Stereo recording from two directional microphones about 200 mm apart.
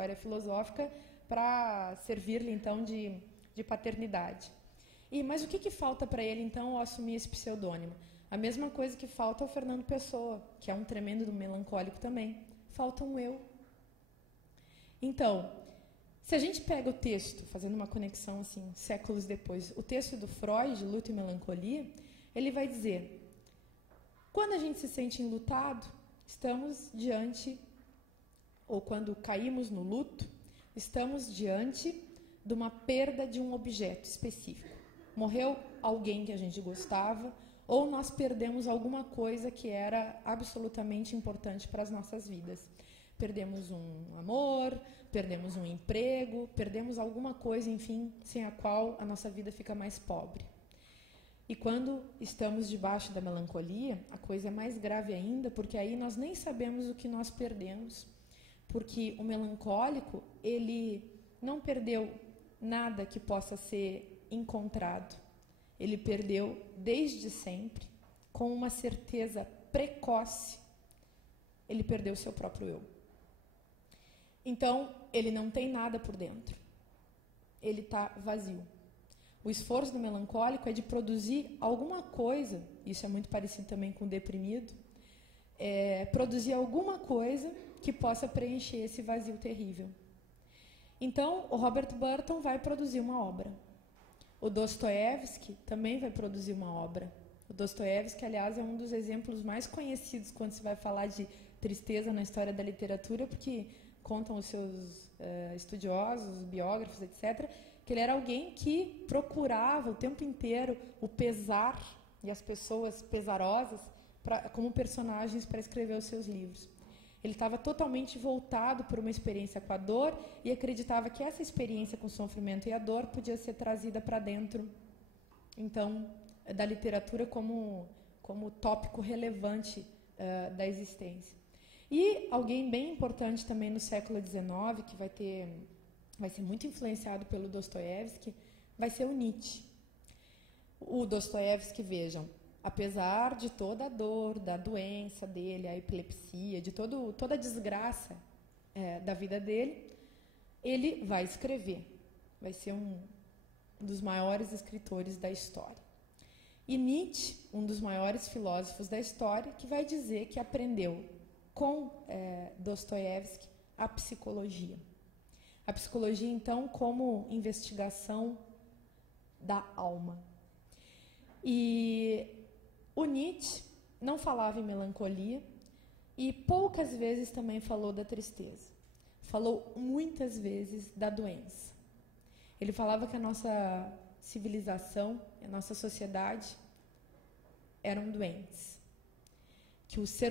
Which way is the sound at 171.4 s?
25° left (ahead or behind).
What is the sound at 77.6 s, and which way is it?
A woman's voice, 25° left (ahead or behind).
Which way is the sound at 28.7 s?
25° left (ahead or behind).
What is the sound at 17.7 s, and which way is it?
Speech, 40° left (ahead or behind).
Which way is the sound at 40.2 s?
30° left (ahead or behind).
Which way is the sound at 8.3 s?
30° left (ahead or behind).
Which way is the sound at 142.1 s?
25° left (ahead or behind).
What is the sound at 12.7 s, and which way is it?
A woman's voice, 35° left (ahead or behind).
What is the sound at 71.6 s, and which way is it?
A woman's voice, 25° left (ahead or behind).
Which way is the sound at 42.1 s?
40° left (ahead or behind).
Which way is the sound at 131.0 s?
40° left (ahead or behind).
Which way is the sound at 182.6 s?
30° left (ahead or behind).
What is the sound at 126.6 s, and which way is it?
A woman's voice, 30° left (ahead or behind).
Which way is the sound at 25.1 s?
25° left (ahead or behind).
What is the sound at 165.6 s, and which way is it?
A woman's voice, 30° left (ahead or behind).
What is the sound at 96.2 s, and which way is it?
A woman's voice, 35° left (ahead or behind).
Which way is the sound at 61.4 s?
45° left (ahead or behind).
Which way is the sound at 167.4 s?
30° left (ahead or behind).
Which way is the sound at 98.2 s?
45° left (ahead or behind).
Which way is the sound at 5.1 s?
30° left (ahead or behind).